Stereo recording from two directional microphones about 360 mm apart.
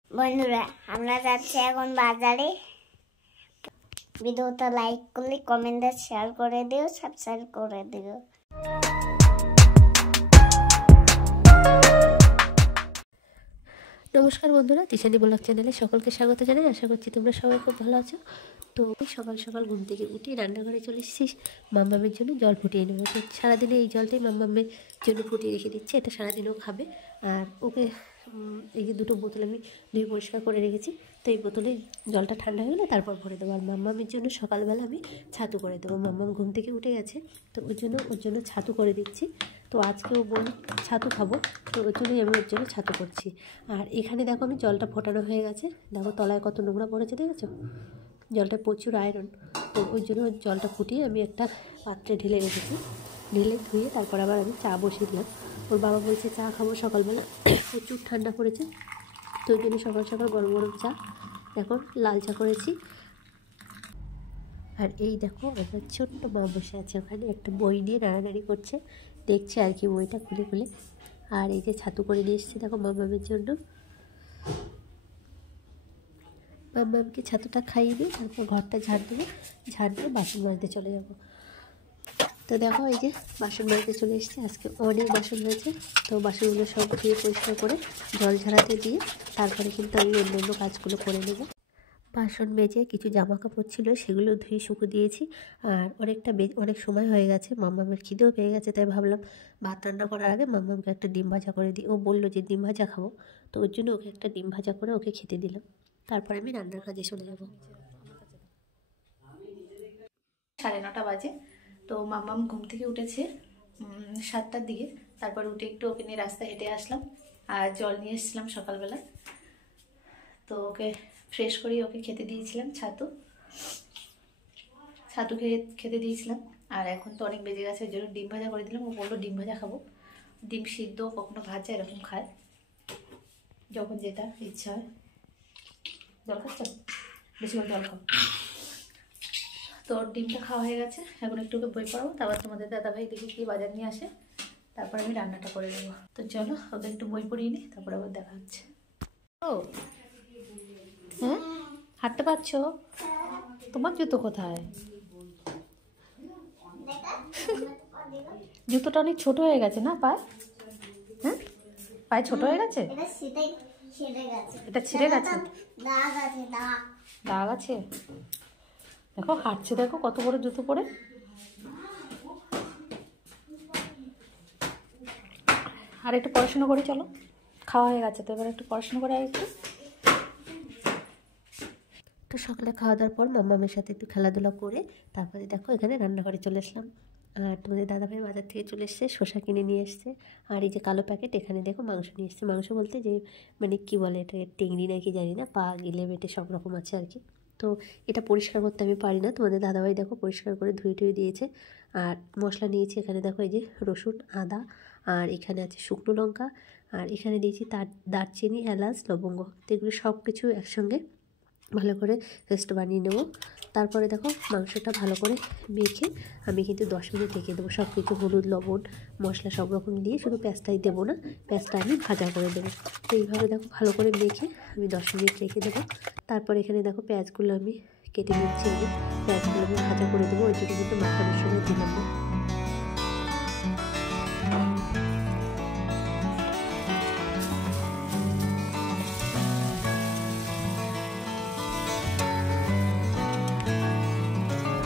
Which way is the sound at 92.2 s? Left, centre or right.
Left.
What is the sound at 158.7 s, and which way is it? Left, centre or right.
Speech, centre.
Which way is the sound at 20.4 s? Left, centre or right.
Left.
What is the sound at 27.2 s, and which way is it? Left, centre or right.
A woman's voice, left.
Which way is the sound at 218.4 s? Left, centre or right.
Centre.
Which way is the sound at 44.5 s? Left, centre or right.
Centre.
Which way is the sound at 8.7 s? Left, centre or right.
Centre.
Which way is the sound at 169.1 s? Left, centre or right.
Centre.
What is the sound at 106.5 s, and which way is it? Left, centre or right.
Speech, centre.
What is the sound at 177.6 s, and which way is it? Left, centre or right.
Speech, centre.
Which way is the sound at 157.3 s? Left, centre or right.
Centre.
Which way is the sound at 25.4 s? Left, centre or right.
Left.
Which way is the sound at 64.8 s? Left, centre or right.
Left.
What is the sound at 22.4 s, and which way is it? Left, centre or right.
A woman's voice, left.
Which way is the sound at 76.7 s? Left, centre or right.
Left.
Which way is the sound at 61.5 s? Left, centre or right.
Centre.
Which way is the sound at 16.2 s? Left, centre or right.
Left.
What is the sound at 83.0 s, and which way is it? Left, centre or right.
A woman's voice, centre.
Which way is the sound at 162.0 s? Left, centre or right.
Centre.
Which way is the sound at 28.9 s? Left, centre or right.
Left.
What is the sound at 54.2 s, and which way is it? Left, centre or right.
A woman's voice, centre.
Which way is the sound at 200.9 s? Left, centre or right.
Centre.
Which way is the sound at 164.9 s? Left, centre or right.
Centre.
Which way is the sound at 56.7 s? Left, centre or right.
Centre.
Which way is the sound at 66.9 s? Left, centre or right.
Centre.